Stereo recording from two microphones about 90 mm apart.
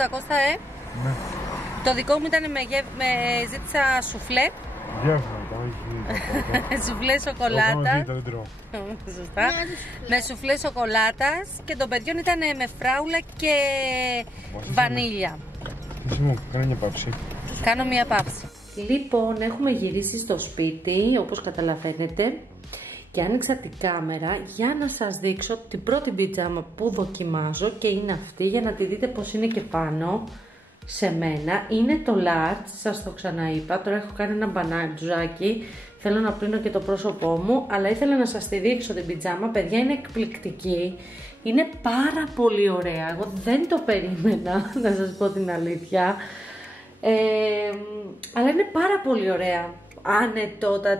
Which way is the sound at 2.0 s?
10° right (ahead or behind).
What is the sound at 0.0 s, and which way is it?
Speech, 15° left (ahead or behind).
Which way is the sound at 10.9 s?
10° right (ahead or behind).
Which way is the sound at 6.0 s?
15° right (ahead or behind).